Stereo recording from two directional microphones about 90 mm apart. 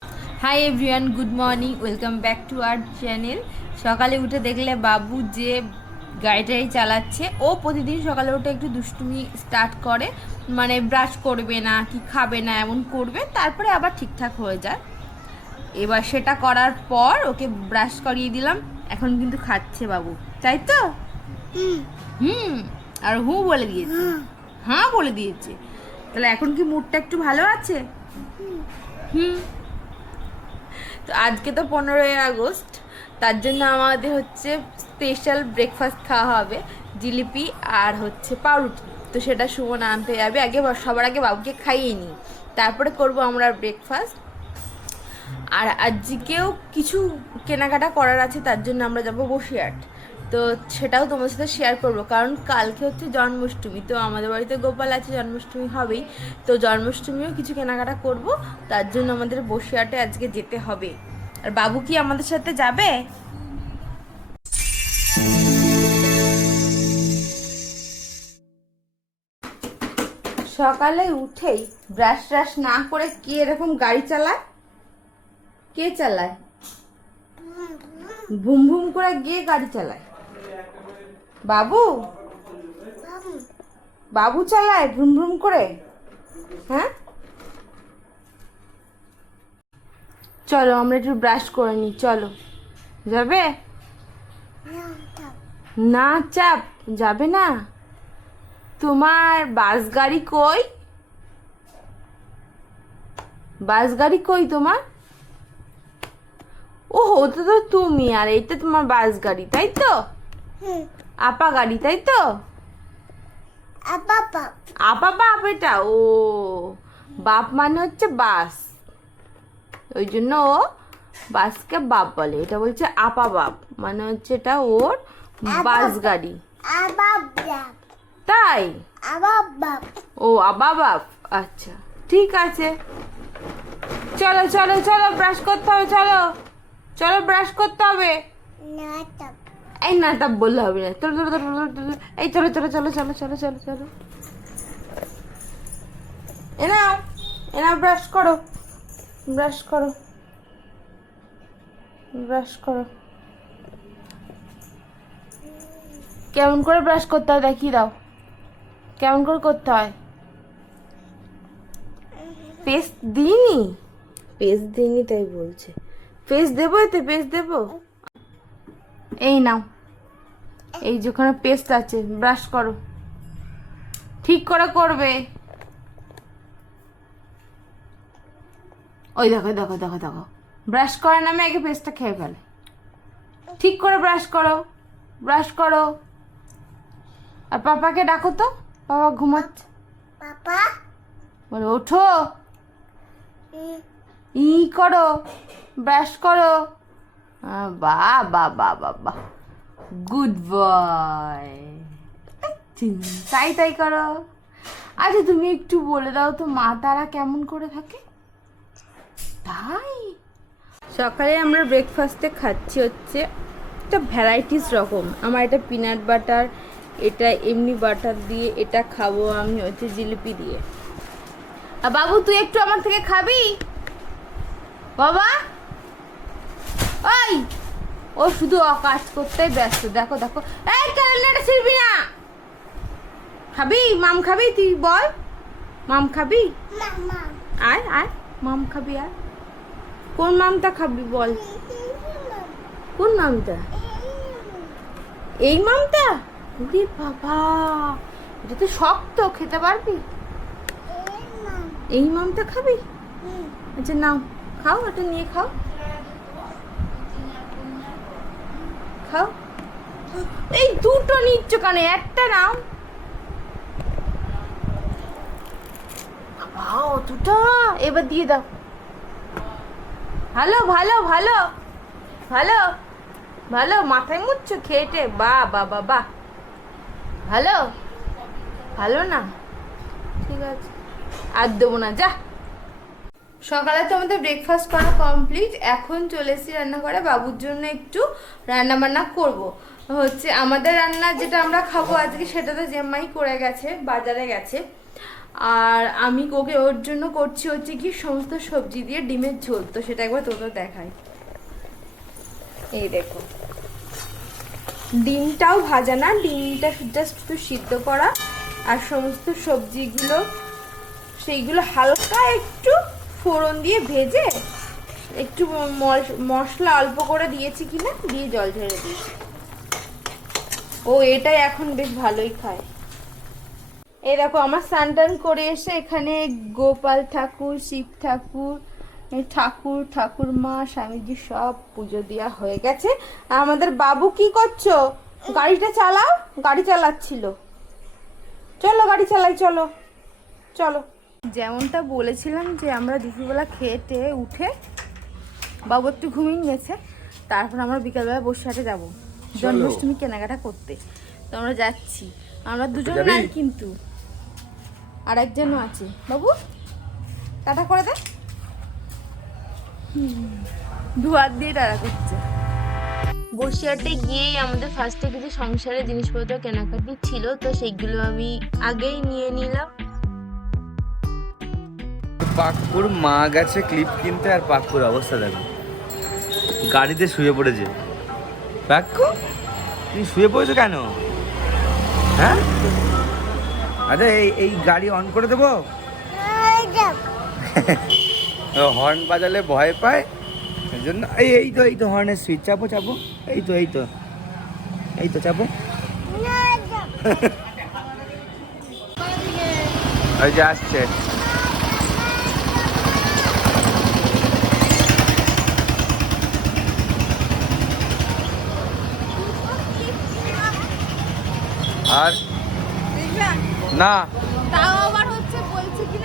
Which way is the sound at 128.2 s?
25° right (ahead or behind).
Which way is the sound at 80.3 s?
10° left (ahead or behind).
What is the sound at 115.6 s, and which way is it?
A woman's voice, 15° right (ahead or behind).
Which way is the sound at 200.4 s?
25° right (ahead or behind).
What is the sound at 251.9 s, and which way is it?
A woman's voice, 35° right (ahead or behind).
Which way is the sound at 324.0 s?
30° right (ahead or behind).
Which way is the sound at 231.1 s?
35° right (ahead or behind).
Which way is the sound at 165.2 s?
25° right (ahead or behind).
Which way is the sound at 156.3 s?
25° right (ahead or behind).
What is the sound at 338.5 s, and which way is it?
Speech, 35° right (ahead or behind).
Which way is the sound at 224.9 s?
30° right (ahead or behind).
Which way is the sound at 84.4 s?
35° right (ahead or behind).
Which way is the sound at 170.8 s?
30° right (ahead or behind).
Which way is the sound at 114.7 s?
20° right (ahead or behind).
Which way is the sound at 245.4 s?
30° right (ahead or behind).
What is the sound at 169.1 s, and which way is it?
A woman's voice, 20° right (ahead or behind).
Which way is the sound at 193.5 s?
10° left (ahead or behind).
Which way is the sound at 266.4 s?
30° right (ahead or behind).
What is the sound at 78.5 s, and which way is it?
A woman's voice, 35° right (ahead or behind).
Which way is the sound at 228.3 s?
20° right (ahead or behind).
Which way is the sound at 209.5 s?
25° right (ahead or behind).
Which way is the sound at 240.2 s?
35° right (ahead or behind).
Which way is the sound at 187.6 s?
20° right (ahead or behind).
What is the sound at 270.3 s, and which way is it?
A woman's voice, 35° right (ahead or behind).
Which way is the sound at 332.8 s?
35° right (ahead or behind).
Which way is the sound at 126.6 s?
20° left (ahead or behind).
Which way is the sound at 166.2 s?
35° right (ahead or behind).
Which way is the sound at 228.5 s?
30° right (ahead or behind).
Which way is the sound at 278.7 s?
30° right (ahead or behind).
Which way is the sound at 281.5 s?
30° right (ahead or behind).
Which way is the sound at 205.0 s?
30° right (ahead or behind).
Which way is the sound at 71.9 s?
30° right (ahead or behind).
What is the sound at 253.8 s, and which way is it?
A woman's voice, 35° right (ahead or behind).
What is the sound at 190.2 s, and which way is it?
A child's voice, 10° left (ahead or behind).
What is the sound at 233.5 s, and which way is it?
A woman's voice, 25° right (ahead or behind).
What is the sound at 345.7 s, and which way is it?
A woman's voice, 20° right (ahead or behind).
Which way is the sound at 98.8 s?
25° right (ahead or behind).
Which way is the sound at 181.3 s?
25° right (ahead or behind).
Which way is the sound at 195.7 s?
25° right (ahead or behind).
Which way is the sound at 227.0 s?
30° right (ahead or behind).